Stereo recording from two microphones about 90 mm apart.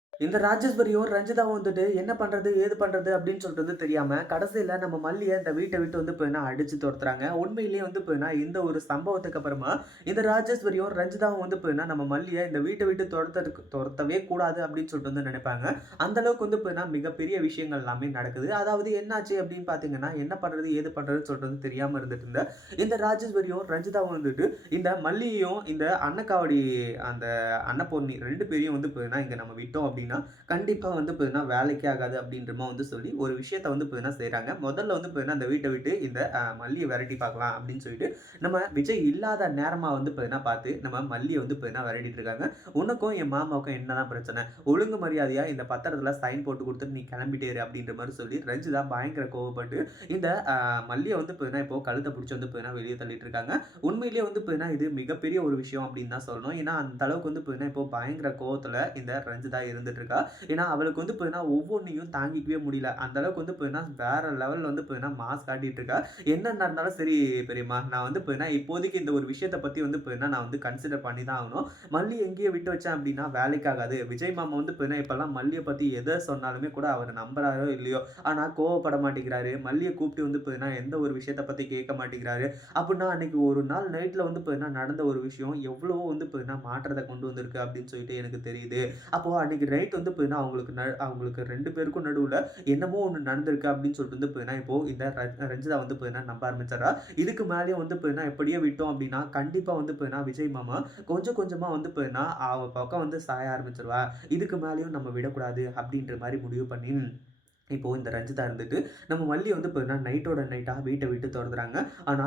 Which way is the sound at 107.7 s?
45° right (ahead or behind).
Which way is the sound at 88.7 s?
45° right (ahead or behind).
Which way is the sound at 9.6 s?
55° right (ahead or behind).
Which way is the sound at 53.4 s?
50° right (ahead or behind).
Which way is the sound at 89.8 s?
45° right (ahead or behind).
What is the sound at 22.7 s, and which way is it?
Speech, 40° right (ahead or behind).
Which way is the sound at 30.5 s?
45° right (ahead or behind).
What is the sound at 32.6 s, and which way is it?
Speech, 40° right (ahead or behind).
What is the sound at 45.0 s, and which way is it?
Speech, 40° right (ahead or behind).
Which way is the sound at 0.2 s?
45° right (ahead or behind).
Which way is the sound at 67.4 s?
45° right (ahead or behind).